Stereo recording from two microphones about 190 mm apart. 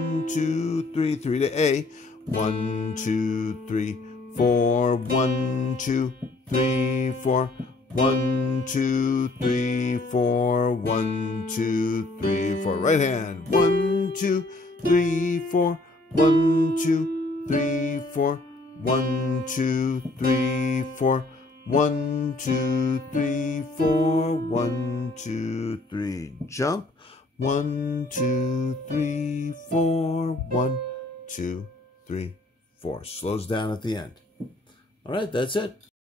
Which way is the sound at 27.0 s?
40° left (ahead or behind).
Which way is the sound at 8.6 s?
45° left (ahead or behind).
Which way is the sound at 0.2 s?
40° left (ahead or behind).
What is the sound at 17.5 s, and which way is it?
Speech, 40° left (ahead or behind).